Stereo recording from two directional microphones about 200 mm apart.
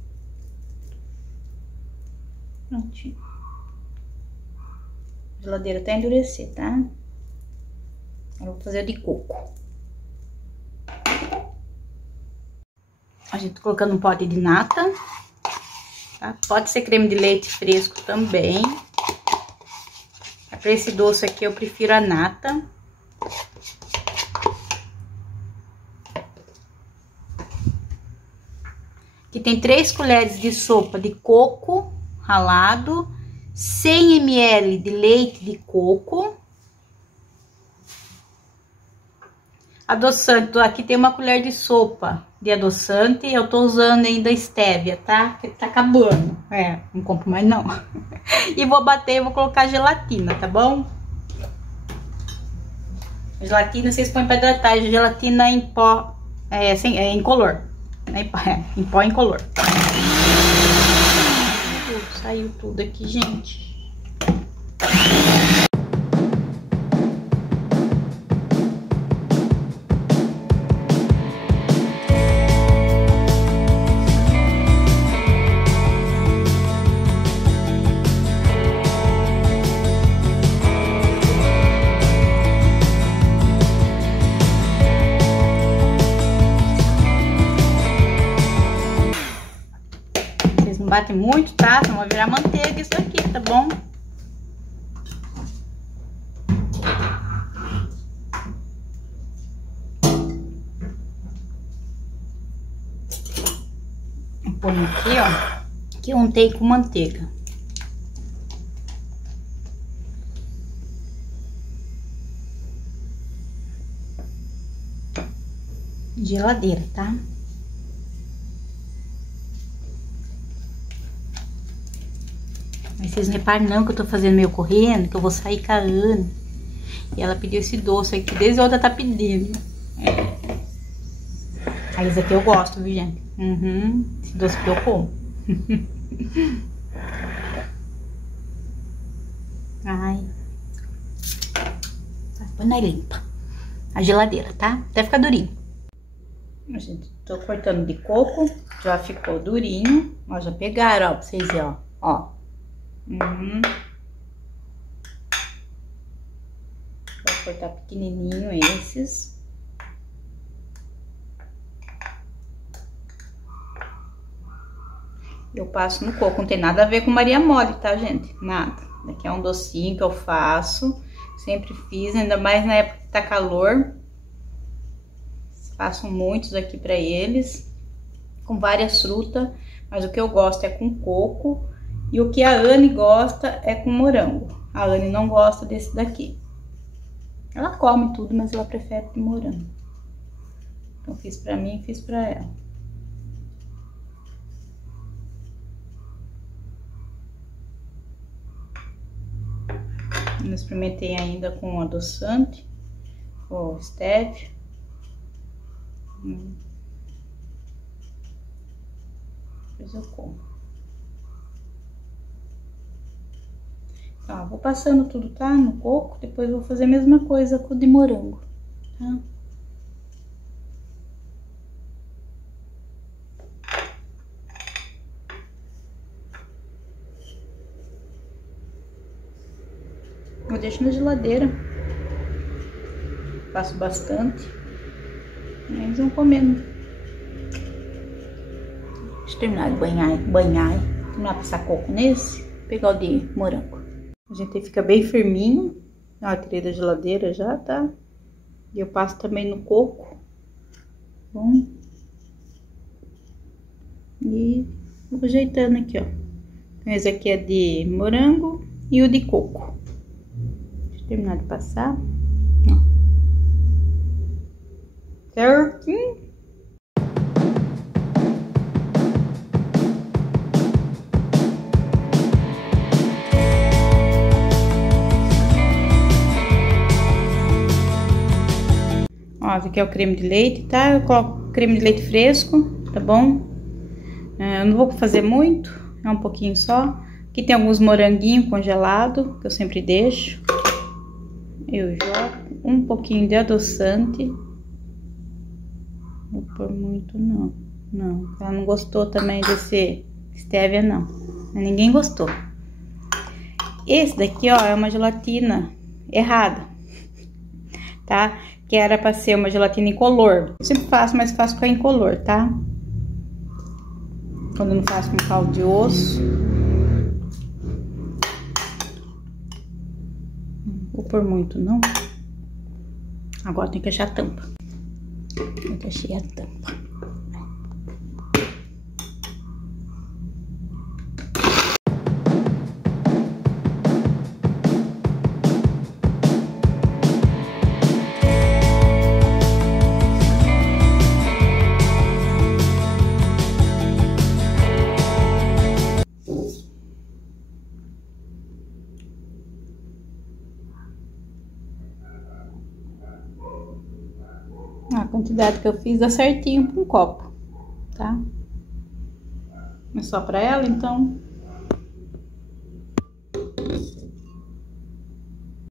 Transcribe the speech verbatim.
Prontinho. A geladeira até endurecer, tá? Agora eu vou fazer a de coco. A gente tá colocando um pote de nata, tá? Pode ser creme de leite fresco também. Pra esse doce aqui eu prefiro a nata. Aqui tem três colheres de sopa de coco ralado, cem mililitros de leite de coco. Adoçante, aqui tem uma colher de sopa de adoçante, eu tô usando ainda estévia, tá? Que tá acabando. É, não compro mais não. E vou bater, eu vou colocar gelatina, tá bom? Gelatina, vocês põem pra hidratar, gelatina em pó, é, sem, é incolor. É, em pó incolor. Saiu tudo aqui, gente. Bate muito, tá? Não vai virar manteiga isso aqui, tá bom? Eu ponho aqui, ó, que eu untei com manteiga. Geladeira, tá? Mas vocês não reparem não que eu tô fazendo meio correndo, que eu vou sair com a Ana. E ela pediu esse doce aqui, desde outra tá pedindo. É. Aí esse aqui eu gosto, viu, gente? Uhum. Esse doce que eu como. Ai. Põe na limpa. A geladeira, tá? Até ficar durinho. Gente, tô cortando de coco. Já ficou durinho. Ó, já pegaram, ó, pra vocês verem, ó. Ó. Uhum. Vou cortar pequenininho esses. Eu passo no coco, não tem nada a ver com Maria Mole, tá, gente? Nada. Daqui é um docinho que eu faço. Sempre fiz, ainda mais na época que tá calor. Faço muitos aqui pra eles. Com várias frutas. Mas o que eu gosto é com coco. E o que a Anne gosta é com morango. A Anne não gosta desse daqui. Ela come tudo, mas ela prefere de morango. Então, fiz pra mim e fiz pra ela. Não experimentei ainda com adoçante, com stevia. Hum. Depois eu como. Tá, vou passando tudo, tá? No coco, depois eu vou fazer a mesma coisa com o de morango, tá? Eu deixo na geladeira. Passo bastante. Eles vão comendo. Deixa eu terminar de banhar, banhar, terminar de passar coco nesse, pegar o de morango. A gente fica bem firminho. Ó, tirei da geladeira já, tá? E eu passo também no coco. Bom. E vou ajeitando aqui, ó. Então, esse aqui é de morango e o de coco. Deixa eu terminar de passar. Ó. Certinho. Ó, esse aqui é o creme de leite, tá? Eu coloco creme de leite fresco, tá bom? Eu não vou fazer muito, é um pouquinho só. Aqui tem alguns moranguinhos congelados, que eu sempre deixo. Eu jogo um pouquinho de adoçante. Não vou pôr muito, não. Não, ela não gostou também desse stevia, não. Ninguém gostou. Esse daqui, ó, é uma gelatina errada, tá? Que era pra ser uma gelatina incolor. Eu sempre faço, mas faço com a incolor, tá? Quando eu não faço com caldo de osso. Não vou pôr muito, não. Agora tem que achar a tampa. Eu deixei a tampa. A quantidade que eu fiz dá certinho para um copo, tá? É só para ela, então.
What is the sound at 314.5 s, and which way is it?
A woman's voice, 15° right (ahead or behind).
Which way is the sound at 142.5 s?
35° left (ahead or behind).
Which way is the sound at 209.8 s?
5° right (ahead or behind).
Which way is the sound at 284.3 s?
10° right (ahead or behind).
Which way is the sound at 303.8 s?
10° right (ahead or behind).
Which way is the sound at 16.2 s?
10° right (ahead or behind).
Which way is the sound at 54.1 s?
20° right (ahead or behind).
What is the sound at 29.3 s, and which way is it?
A woman's voice, 5° left (ahead or behind).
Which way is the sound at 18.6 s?
20° left (ahead or behind).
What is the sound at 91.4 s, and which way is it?
Speech, 10° left (ahead or behind).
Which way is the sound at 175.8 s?
5° right (ahead or behind).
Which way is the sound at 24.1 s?
15° left (ahead or behind).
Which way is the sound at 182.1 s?
5° left (ahead or behind).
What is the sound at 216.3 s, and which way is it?
Speech, 5° right (ahead or behind).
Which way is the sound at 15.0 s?
10° left (ahead or behind).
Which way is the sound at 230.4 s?
Centre (ahead or behind).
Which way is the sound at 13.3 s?
5° left (ahead or behind).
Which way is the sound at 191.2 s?
Centre (ahead or behind).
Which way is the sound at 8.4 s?
Centre (ahead or behind).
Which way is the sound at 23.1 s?
15° left (ahead or behind).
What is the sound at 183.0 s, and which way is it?
Speech, centre (ahead or behind).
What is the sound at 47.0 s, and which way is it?
A woman's voice, 10° left (ahead or behind).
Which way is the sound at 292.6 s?
5° right (ahead or behind).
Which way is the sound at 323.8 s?
10° left (ahead or behind).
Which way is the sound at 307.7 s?
10° right (ahead or behind).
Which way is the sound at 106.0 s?
Centre (ahead or behind).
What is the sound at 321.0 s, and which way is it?
Speech, 15° right (ahead or behind).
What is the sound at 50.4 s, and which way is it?
A woman's voice, 20° right (ahead or behind).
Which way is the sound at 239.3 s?
Centre (ahead or behind).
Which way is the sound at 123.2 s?
5° left (ahead or behind).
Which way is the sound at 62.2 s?
20° left (ahead or behind).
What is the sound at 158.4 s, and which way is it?
Dishes, 10° left (ahead or behind).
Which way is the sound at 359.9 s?
Centre (ahead or behind).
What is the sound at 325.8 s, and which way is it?
Speech, 15° right (ahead or behind).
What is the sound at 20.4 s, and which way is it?
Speech, 10° right (ahead or behind).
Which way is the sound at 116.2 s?
20° left (ahead or behind).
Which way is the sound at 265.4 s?
5° left (ahead or behind).